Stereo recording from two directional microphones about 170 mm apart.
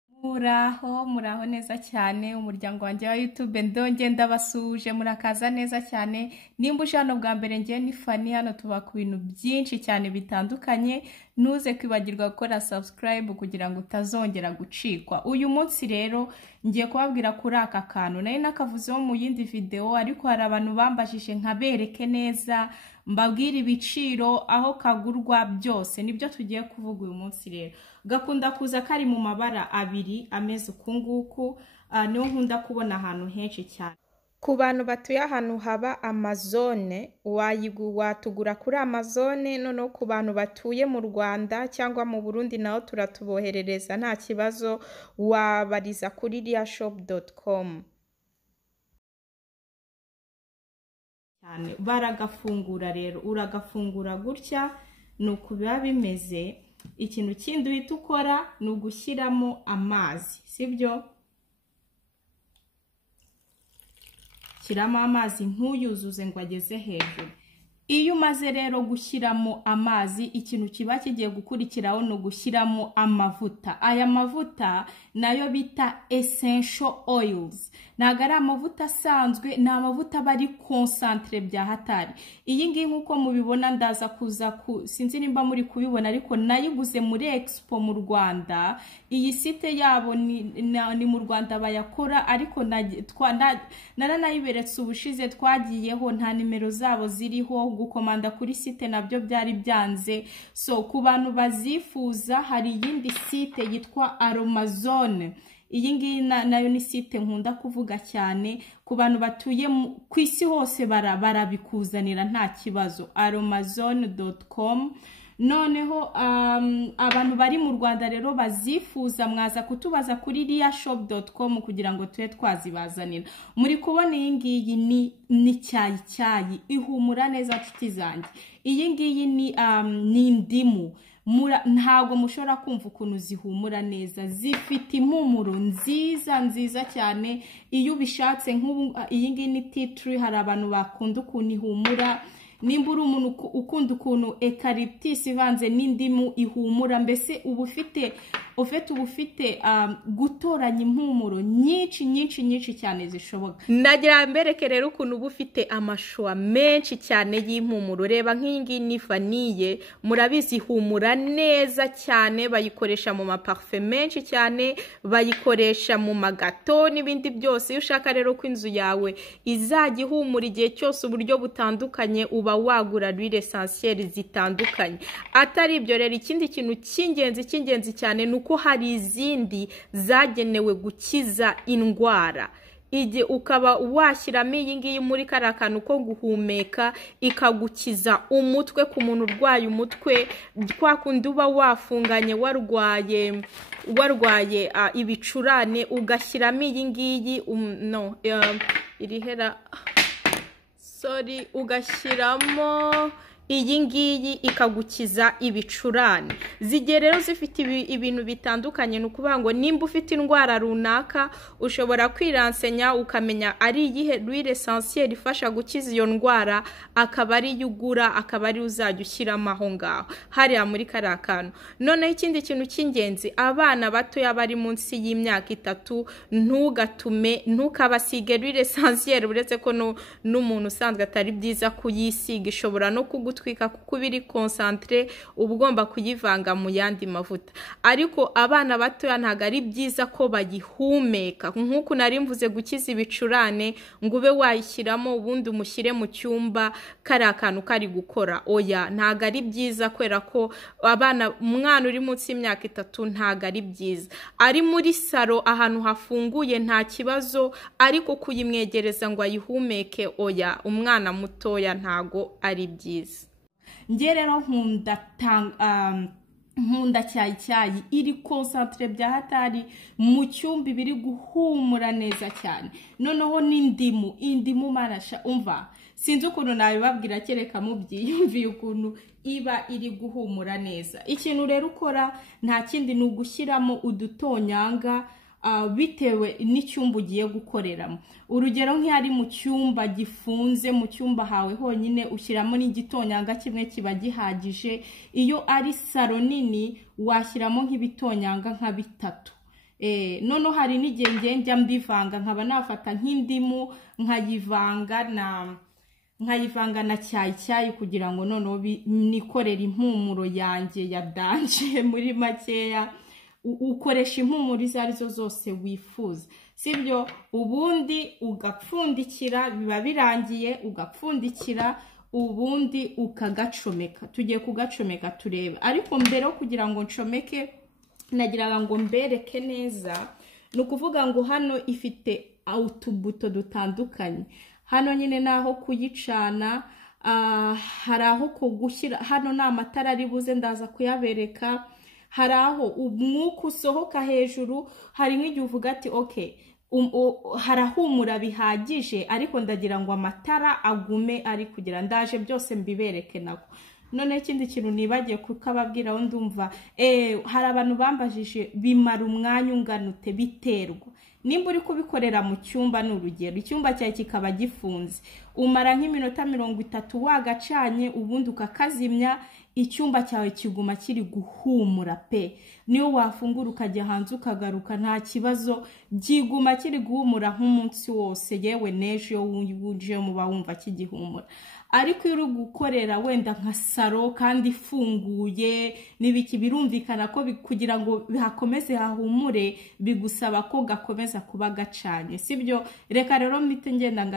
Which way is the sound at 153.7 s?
5° right (ahead or behind).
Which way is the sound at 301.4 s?
50° left (ahead or behind).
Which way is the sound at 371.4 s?
55° left (ahead or behind).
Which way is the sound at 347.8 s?
50° left (ahead or behind).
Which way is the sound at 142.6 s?
50° left (ahead or behind).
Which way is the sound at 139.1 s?
55° left (ahead or behind).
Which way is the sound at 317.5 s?
50° left (ahead or behind).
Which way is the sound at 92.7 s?
55° left (ahead or behind).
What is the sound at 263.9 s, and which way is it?
A woman's voice, 50° left (ahead or behind).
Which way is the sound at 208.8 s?
5° right (ahead or behind).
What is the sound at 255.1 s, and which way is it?
A woman's voice, centre (ahead or behind).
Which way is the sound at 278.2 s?
55° left (ahead or behind).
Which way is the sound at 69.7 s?
50° left (ahead or behind).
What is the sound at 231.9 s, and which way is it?
A woman's voice, centre (ahead or behind).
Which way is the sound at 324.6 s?
50° left (ahead or behind).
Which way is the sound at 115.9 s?
50° left (ahead or behind).